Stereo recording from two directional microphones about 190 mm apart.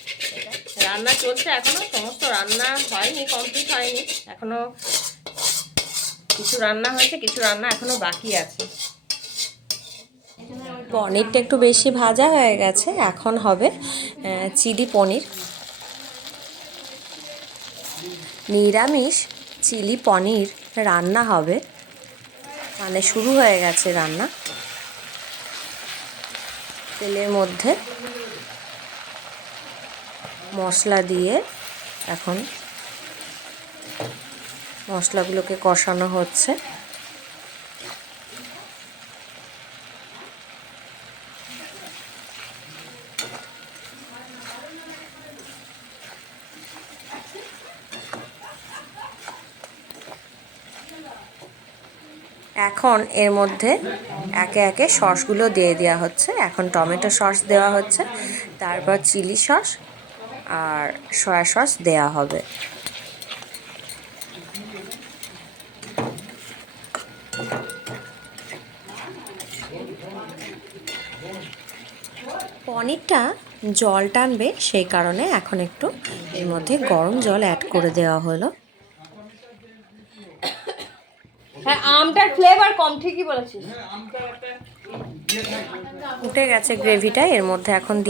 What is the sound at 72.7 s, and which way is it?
A woman's voice, 35° right (ahead or behind).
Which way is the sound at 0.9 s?
5° right (ahead or behind).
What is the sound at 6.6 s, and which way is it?
Speech, centre (ahead or behind).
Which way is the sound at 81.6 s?
10° left (ahead or behind).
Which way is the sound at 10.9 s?
25° right (ahead or behind).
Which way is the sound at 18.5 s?
20° right (ahead or behind).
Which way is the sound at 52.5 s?
20° right (ahead or behind).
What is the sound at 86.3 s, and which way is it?
A woman's voice, 15° right (ahead or behind).